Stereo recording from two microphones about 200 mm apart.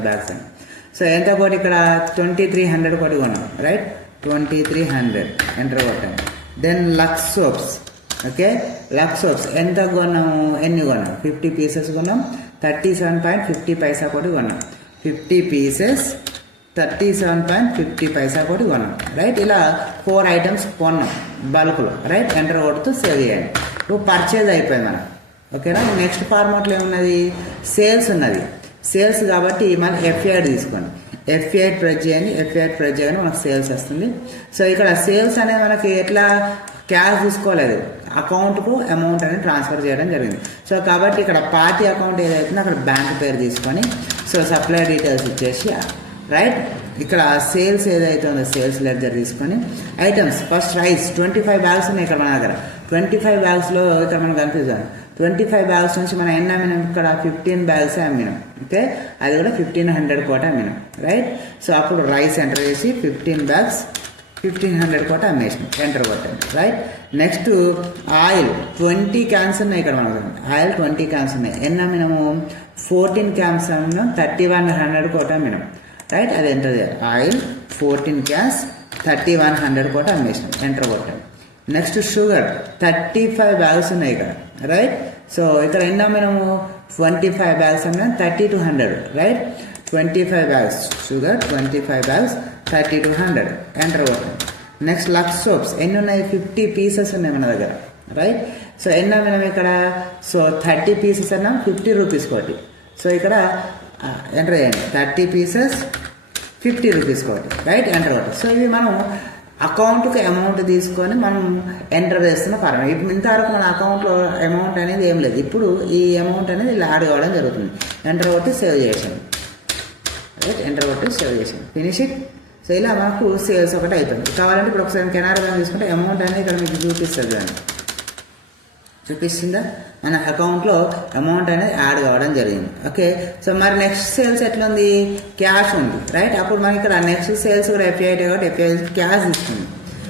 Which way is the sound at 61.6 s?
50° right (ahead or behind).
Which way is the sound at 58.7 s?
50° right (ahead or behind).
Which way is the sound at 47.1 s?
50° right (ahead or behind).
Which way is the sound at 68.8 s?
50° right (ahead or behind).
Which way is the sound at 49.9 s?
50° right (ahead or behind).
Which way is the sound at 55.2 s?
45° right (ahead or behind).